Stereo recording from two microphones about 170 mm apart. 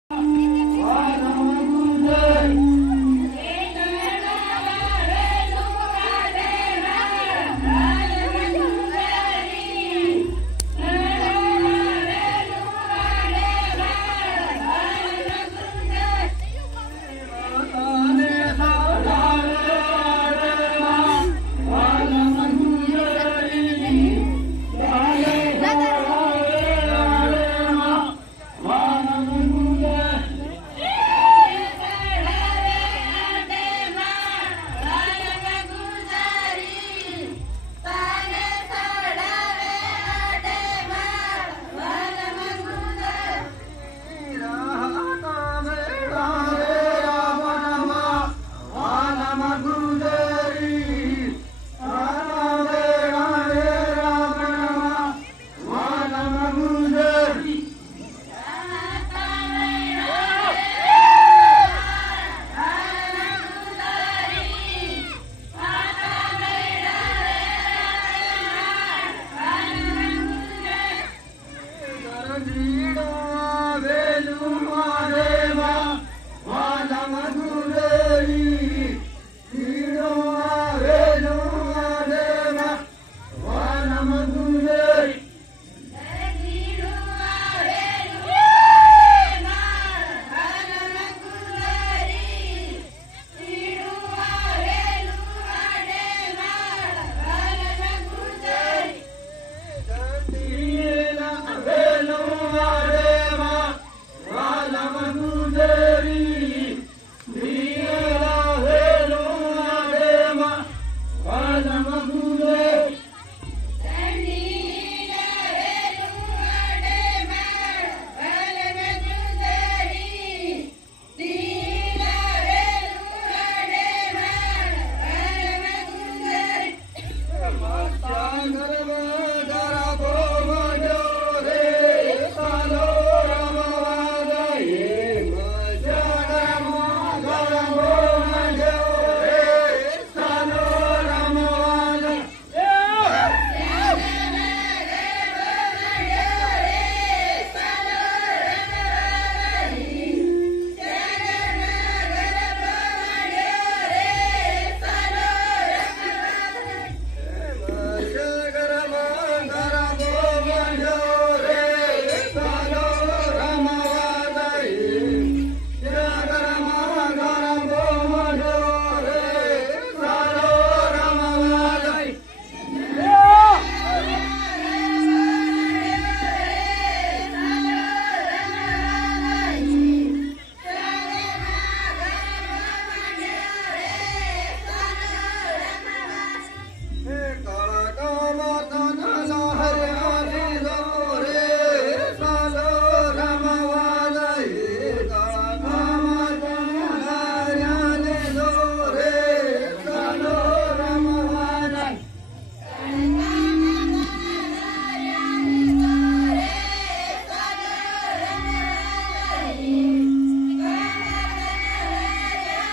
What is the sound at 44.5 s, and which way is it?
Music, 15° right (ahead or behind).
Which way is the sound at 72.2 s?
20° right (ahead or behind).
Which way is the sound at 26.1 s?
50° right (ahead or behind).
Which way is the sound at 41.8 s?
10° right (ahead or behind).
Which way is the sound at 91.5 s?
40° right (ahead or behind).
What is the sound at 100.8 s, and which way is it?
Chant, 35° right (ahead or behind).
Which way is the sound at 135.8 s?
45° right (ahead or behind).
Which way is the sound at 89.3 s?
35° right (ahead or behind).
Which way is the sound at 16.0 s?
60° right (ahead or behind).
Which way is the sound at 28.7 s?
40° right (ahead or behind).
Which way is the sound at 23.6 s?
60° right (ahead or behind).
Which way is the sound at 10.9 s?
55° right (ahead or behind).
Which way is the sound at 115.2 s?
30° right (ahead or behind).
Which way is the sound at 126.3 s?
40° right (ahead or behind).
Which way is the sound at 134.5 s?
55° right (ahead or behind).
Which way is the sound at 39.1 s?
20° right (ahead or behind).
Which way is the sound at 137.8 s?
35° right (ahead or behind).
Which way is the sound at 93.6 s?
40° right (ahead or behind).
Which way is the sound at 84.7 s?
10° right (ahead or behind).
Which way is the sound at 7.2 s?
55° right (ahead or behind).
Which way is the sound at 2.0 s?
45° right (ahead or behind).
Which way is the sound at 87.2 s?
35° right (ahead or behind).